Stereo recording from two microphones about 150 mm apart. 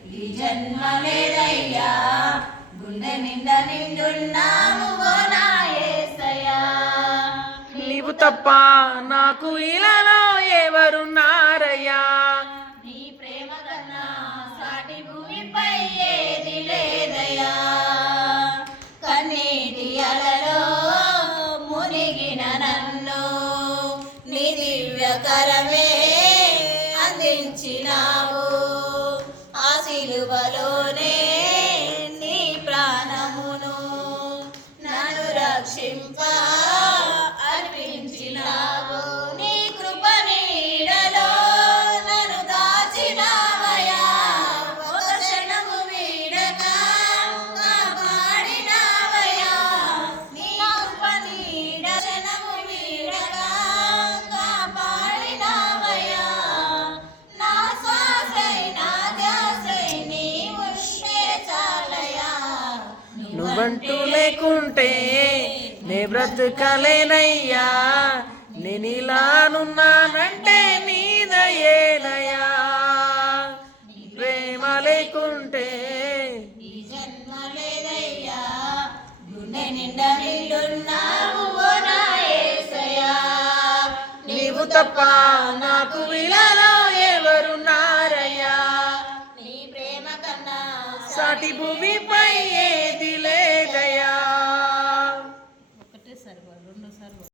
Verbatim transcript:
ఈ జన్మమేదయ్యా గుండె నిండా నిండున్నాము నా యేసయ్యా నీవు తప్ప నాకు ఇలాలో ఎవరున్నారయ్యా నీ ప్రేమ కన్నా సాటి భూమిపై ఏది లేదయ్యా కన్నీటి అలలో మునిగిన నన్ను నీ దివ్యకరమే అందించినావు ఆ సిలువలోనే నీ ప్రాణమును నన్ను రక్షింప అర్పించినావు నీ కృప నీడలో నన్ను దాచినావయ్యా ఒక క్షణము వీడక కాపాడినావయ్యా నీ కృప నీడ క్షణము వీడక కాపాడినావయ్యా నా శ్వాసై నా ధ్యాసై నీవుంటే చాలయ్యా నువ్వంటూ లేకుంటే నే బ్రతుకలేనయ్యా నేనిలానున్నానంటే నీదయేనయ్యా ప్రేమ లేకుంటే ఈ జన్మ లేదయ్యా గుండె నిండా నిండున్నావు నా యేసయ్యా నీవు తప్ప నాకు ఇలాలో ఎవరున్నారయ్యా నీ ప్రేమ కన్నా సాటి భూమిపై ఏది లేదయ్యా ఒకటే సర్వ రెండు సర్వ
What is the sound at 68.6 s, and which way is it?
Mantra, 15° left (ahead or behind).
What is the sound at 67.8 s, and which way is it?
Child singing, 20° left (ahead or behind).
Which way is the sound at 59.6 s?
40° left (ahead or behind).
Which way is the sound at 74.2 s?
20° left (ahead or behind).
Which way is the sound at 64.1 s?
15° left (ahead or behind).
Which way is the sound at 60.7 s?
60° left (ahead or behind).